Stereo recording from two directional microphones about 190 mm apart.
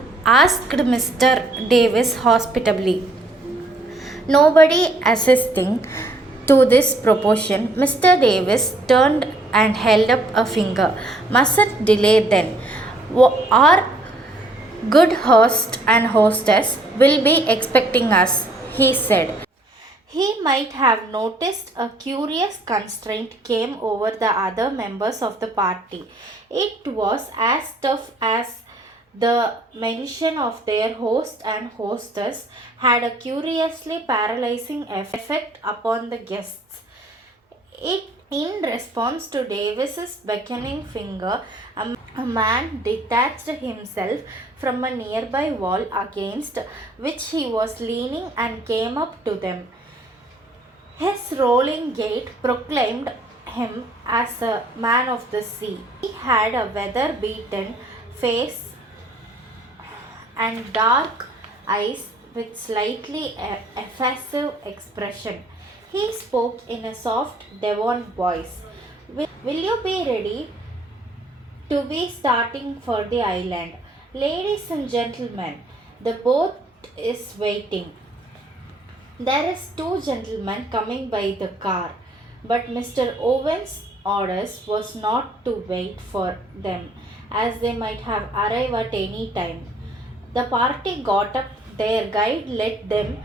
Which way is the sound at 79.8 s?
25° right (ahead or behind).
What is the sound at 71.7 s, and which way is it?
Speech, 20° right (ahead or behind).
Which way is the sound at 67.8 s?
15° right (ahead or behind).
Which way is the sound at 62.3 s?
25° right (ahead or behind).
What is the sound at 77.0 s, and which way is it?
Speech, 20° right (ahead or behind).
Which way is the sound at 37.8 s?
20° right (ahead or behind).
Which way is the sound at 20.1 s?
20° right (ahead or behind).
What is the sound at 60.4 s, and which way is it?
A woman's voice, 15° right (ahead or behind).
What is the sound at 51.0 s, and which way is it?
A woman's voice, 15° right (ahead or behind).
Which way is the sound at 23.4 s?
15° right (ahead or behind).